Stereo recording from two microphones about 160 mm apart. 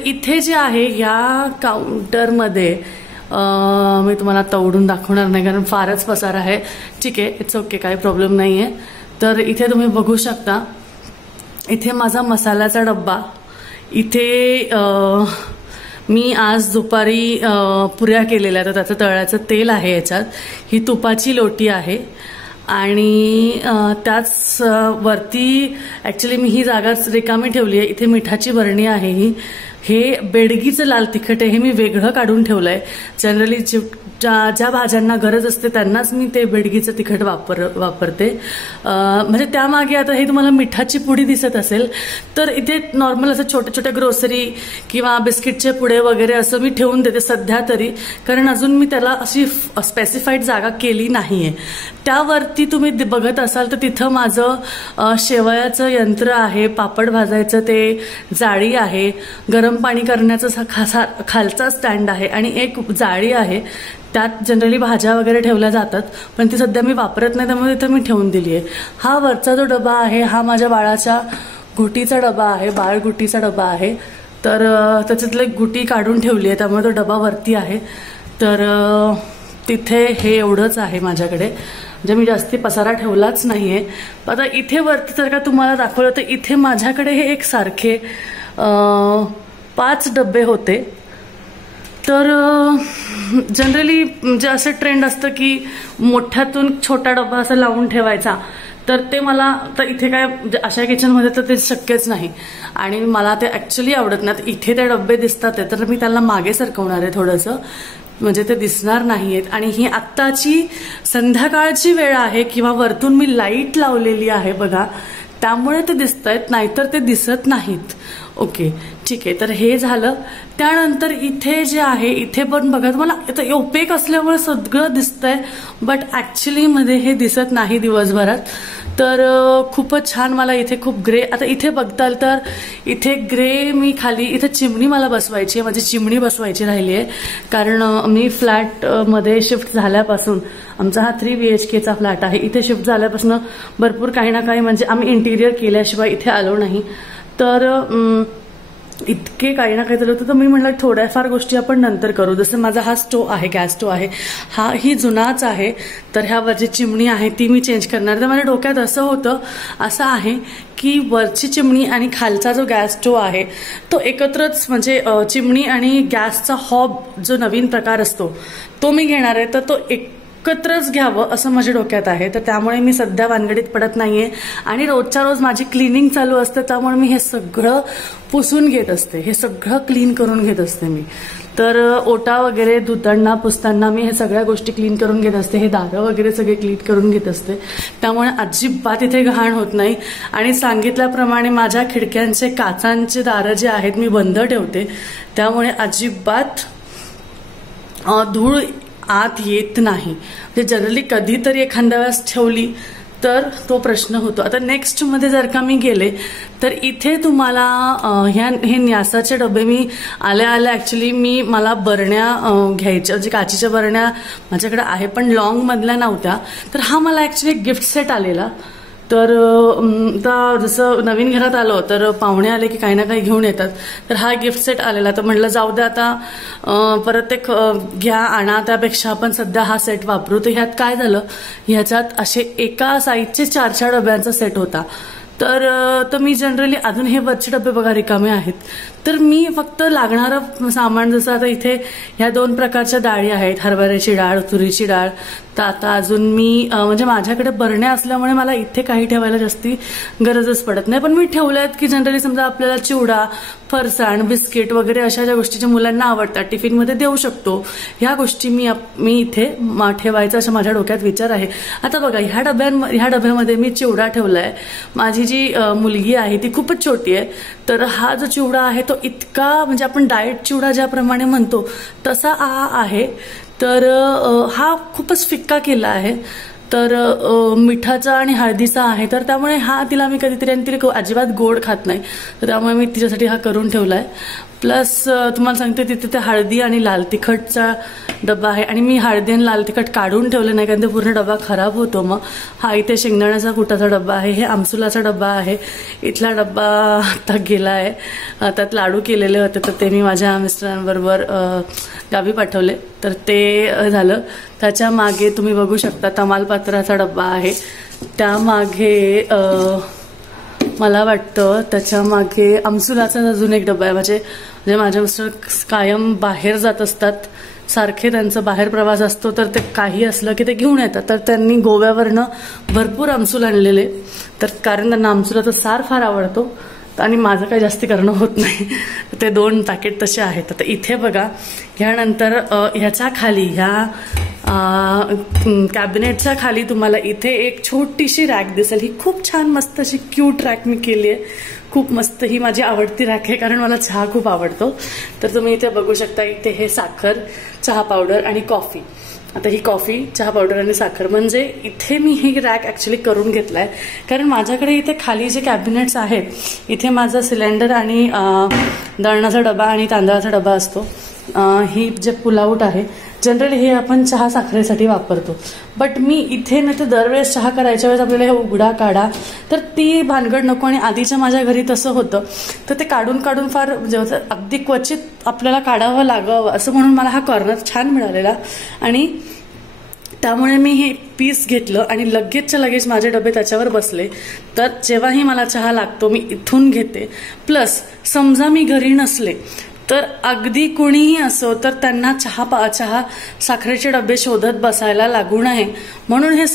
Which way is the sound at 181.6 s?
10° left (ahead or behind).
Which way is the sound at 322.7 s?
5° left (ahead or behind).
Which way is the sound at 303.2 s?
5° left (ahead or behind).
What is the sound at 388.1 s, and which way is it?
A woman's voice, 5° left (ahead or behind).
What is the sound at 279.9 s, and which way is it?
A woman's voice, 10° left (ahead or behind).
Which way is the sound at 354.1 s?
Centre (ahead or behind).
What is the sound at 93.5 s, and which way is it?
A woman's voice, 5° right (ahead or behind).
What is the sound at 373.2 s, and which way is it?
A woman's voice, 5° left (ahead or behind).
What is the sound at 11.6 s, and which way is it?
A woman's voice, 10° left (ahead or behind).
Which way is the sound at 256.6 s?
5° left (ahead or behind).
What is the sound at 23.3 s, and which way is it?
A woman's voice, 5° left (ahead or behind).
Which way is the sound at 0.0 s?
5° left (ahead or behind).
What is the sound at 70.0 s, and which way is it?
A woman's voice, 15° left (ahead or behind).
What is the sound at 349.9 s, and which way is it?
A woman's voice, 15° left (ahead or behind).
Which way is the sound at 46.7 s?
5° left (ahead or behind).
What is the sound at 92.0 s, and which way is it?
Female singing, 10° right (ahead or behind).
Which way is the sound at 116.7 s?
10° left (ahead or behind).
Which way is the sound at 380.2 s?
10° left (ahead or behind).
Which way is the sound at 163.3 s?
5° left (ahead or behind).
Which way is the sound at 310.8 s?
5° right (ahead or behind).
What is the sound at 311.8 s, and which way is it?
A woman's voice, 15° right (ahead or behind).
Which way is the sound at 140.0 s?
10° left (ahead or behind).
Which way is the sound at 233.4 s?
10° left (ahead or behind).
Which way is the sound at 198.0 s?
10° right (ahead or behind).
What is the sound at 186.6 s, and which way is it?
A woman's voice, 5° right (ahead or behind).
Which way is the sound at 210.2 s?
Centre (ahead or behind).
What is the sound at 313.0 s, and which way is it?
A woman's voice, centre (ahead or behind).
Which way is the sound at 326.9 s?
5° left (ahead or behind).